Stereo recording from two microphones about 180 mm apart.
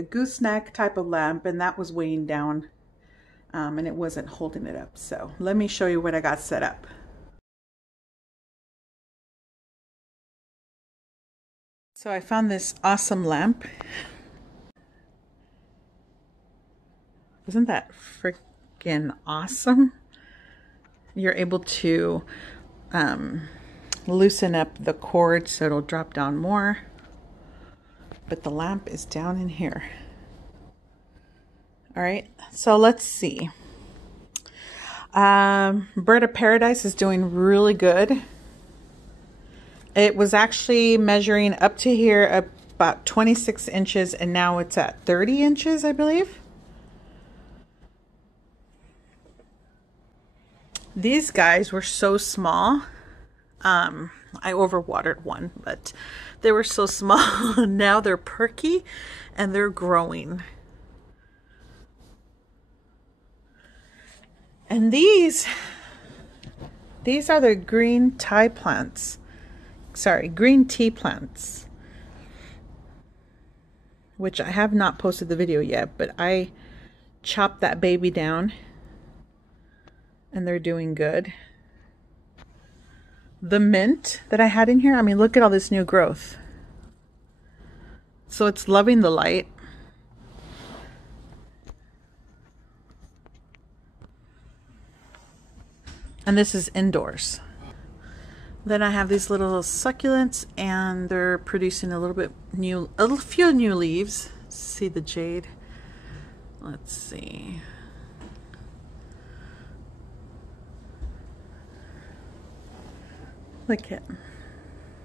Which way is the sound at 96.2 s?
5° left (ahead or behind).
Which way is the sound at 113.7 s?
10° left (ahead or behind).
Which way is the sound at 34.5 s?
15° left (ahead or behind).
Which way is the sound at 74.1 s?
Centre (ahead or behind).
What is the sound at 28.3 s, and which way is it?
Speech, centre (ahead or behind).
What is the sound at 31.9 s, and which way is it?
Speech, 5° left (ahead or behind).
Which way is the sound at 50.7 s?
10° left (ahead or behind).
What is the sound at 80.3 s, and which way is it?
Speech, centre (ahead or behind).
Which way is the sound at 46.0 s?
5° left (ahead or behind).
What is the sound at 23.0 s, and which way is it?
Speech, 10° left (ahead or behind).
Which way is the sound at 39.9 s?
5° left (ahead or behind).